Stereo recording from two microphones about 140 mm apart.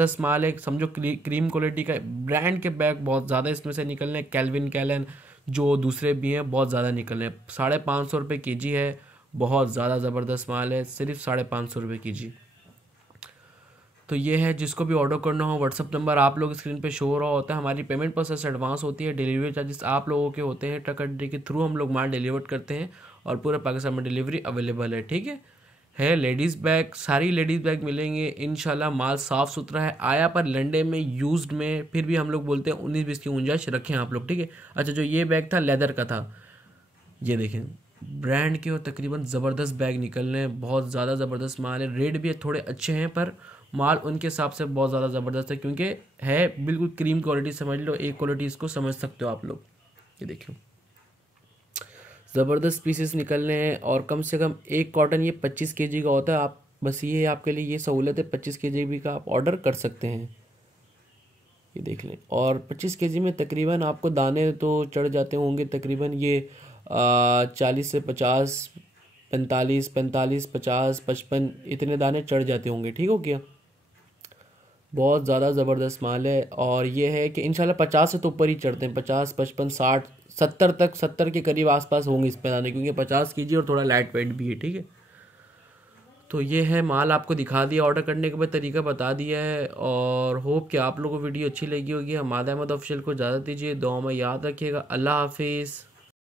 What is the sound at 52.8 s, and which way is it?
Speech, 10° right (ahead or behind).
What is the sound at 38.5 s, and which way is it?
Speech, 5° right (ahead or behind).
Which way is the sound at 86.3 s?
10° right (ahead or behind).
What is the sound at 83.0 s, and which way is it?
Speech, 20° right (ahead or behind).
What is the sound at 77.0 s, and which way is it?
Speech, 65° right (ahead or behind).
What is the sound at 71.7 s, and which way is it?
Speech, 55° right (ahead or behind).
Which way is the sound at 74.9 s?
70° right (ahead or behind).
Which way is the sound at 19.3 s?
10° right (ahead or behind).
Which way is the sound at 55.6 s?
65° right (ahead or behind).